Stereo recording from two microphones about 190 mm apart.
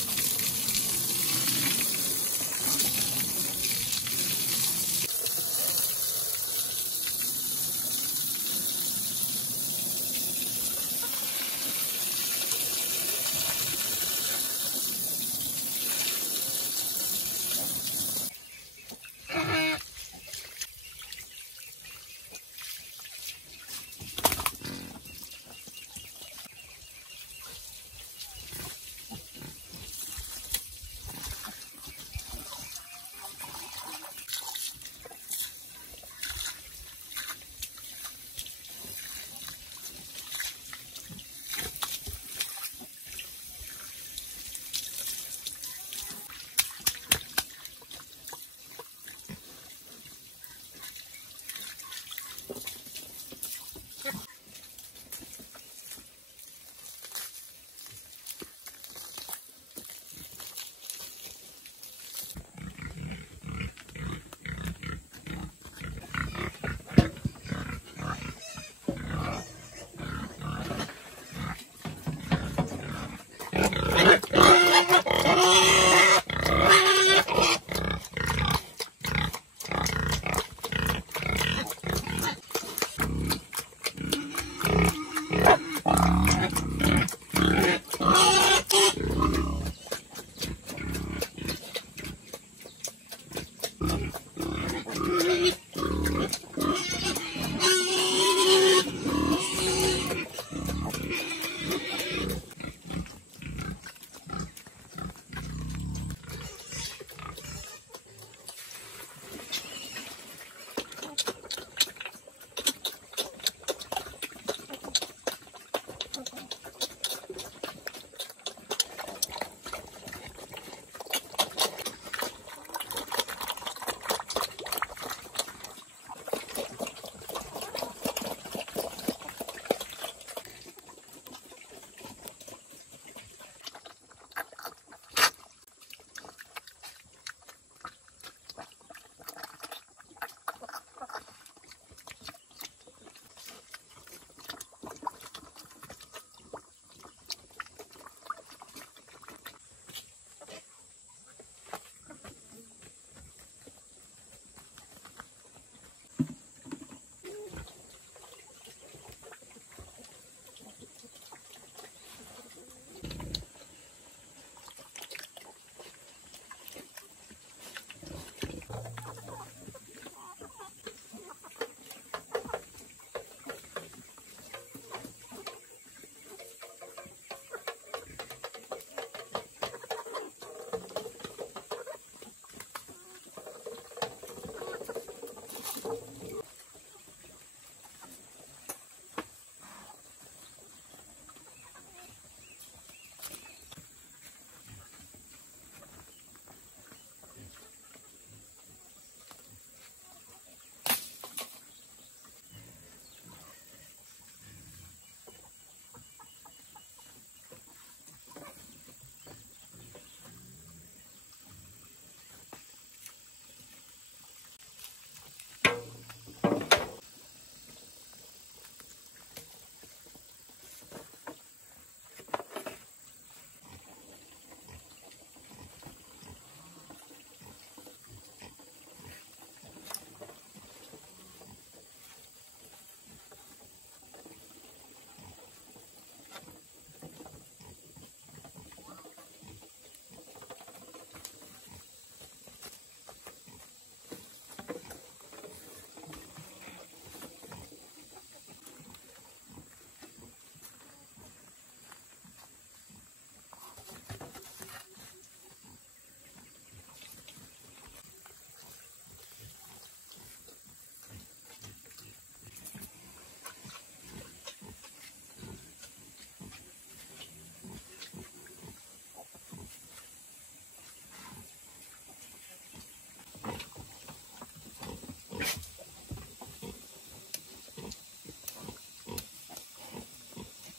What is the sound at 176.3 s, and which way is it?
Chicken, 15° right (ahead or behind).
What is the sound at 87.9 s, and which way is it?
Pig, 35° right (ahead or behind).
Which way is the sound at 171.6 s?
15° right (ahead or behind).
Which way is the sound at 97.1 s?
35° right (ahead or behind).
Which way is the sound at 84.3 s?
35° right (ahead or behind).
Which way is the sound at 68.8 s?
Centre (ahead or behind).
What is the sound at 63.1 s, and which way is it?
Roaring cats, 45° left (ahead or behind).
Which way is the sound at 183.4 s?
15° right (ahead or behind).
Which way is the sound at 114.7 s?
25° right (ahead or behind).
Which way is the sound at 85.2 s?
55° right (ahead or behind).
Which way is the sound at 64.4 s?
40° left (ahead or behind).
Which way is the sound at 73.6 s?
35° right (ahead or behind).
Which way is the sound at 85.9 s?
35° right (ahead or behind).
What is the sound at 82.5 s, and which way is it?
Horse, 15° right (ahead or behind).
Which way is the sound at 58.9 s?
20° right (ahead or behind).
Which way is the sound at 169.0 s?
20° right (ahead or behind).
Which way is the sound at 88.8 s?
35° right (ahead or behind).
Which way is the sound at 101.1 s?
35° right (ahead or behind).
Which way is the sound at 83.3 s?
15° right (ahead or behind).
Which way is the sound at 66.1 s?
5° right (ahead or behind).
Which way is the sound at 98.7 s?
35° right (ahead or behind).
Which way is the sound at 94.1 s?
35° right (ahead or behind).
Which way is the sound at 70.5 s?
Centre (ahead or behind).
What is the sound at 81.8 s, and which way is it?
Pig, 35° right (ahead or behind).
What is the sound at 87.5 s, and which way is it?
Pig, 60° right (ahead or behind).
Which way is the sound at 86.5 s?
35° right (ahead or behind).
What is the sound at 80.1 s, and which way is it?
Roaring cats, 35° right (ahead or behind).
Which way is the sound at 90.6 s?
35° right (ahead or behind).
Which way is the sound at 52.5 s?
20° right (ahead or behind).